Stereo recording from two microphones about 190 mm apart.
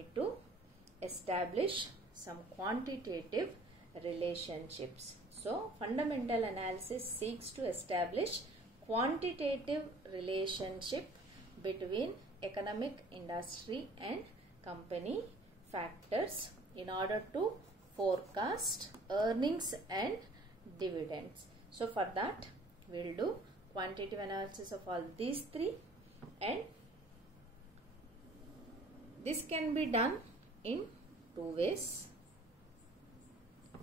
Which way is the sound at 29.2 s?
35° right (ahead or behind).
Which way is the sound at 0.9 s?
35° right (ahead or behind).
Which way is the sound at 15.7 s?
30° right (ahead or behind).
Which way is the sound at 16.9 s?
20° right (ahead or behind).